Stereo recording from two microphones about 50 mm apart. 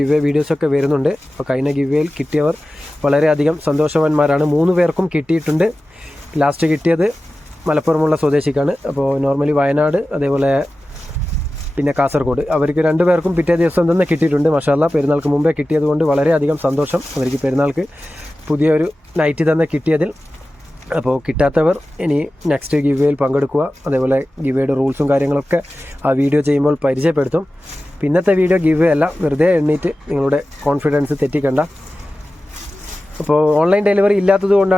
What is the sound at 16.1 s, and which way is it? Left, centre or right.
Speech, right.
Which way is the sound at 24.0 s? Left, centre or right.
Right.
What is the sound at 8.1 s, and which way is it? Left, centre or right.
Speech, centre.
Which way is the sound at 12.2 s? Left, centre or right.
Right.